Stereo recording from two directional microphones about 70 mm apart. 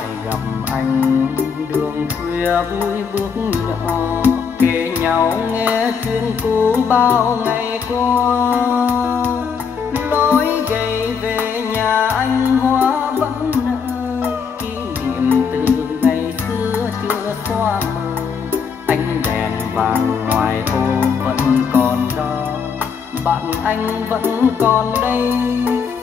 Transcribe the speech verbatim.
Gặp anh đường khuya vui bước nhỏ, kể nhau nghe chuyện cũ bao ngày qua. Lối gầy về nhà anh hoa vẫn nở, kỷ niệm từ ngày xưa chưa xóa mờ. Ánh đèn vàng ngoài ô vẫn còn đó, bạn anh vẫn còn đây.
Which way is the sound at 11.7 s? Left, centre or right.
Left.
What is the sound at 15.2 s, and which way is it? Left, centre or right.
Music, right.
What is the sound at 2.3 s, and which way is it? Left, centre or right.
Music, right.